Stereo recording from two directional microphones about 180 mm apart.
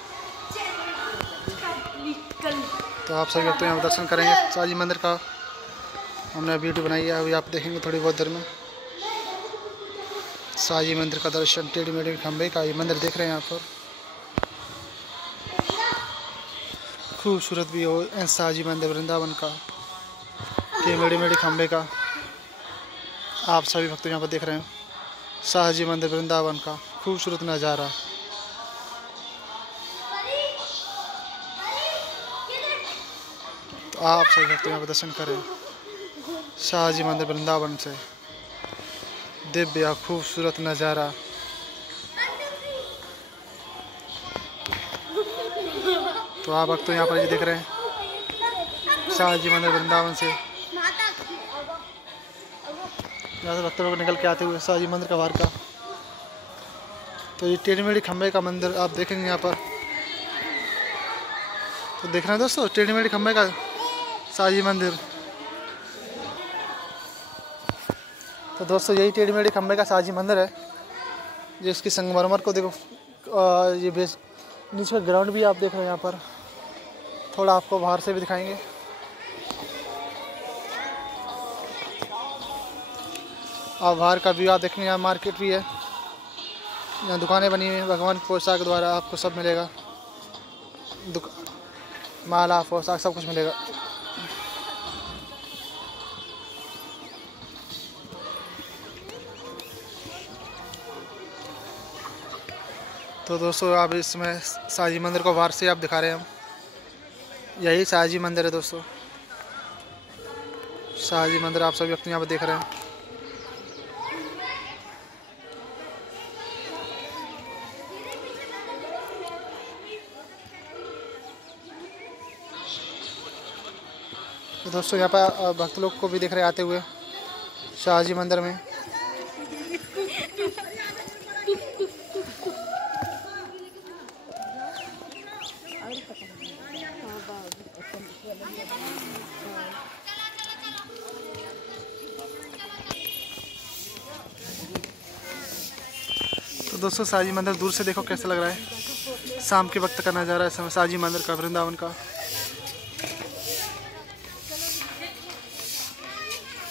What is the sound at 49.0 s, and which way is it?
Speech, centre (ahead or behind).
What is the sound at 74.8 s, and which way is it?
Speech, 30° right (ahead or behind).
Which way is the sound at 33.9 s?
Centre (ahead or behind).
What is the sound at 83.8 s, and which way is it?
A man's voice, 5° left (ahead or behind).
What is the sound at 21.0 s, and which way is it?
A child's voice, 5° left (ahead or behind).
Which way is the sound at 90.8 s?
20° right (ahead or behind).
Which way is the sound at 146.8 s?
5° left (ahead or behind).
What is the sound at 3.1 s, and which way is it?
Speech, centre (ahead or behind).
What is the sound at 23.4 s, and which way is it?
A man's voice, 5° left (ahead or behind).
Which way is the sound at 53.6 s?
10° left (ahead or behind).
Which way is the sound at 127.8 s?
5° left (ahead or behind).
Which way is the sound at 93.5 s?
20° right (ahead or behind).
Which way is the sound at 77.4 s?
15° right (ahead or behind).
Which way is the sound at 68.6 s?
10° right (ahead or behind).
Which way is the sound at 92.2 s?
5° right (ahead or behind).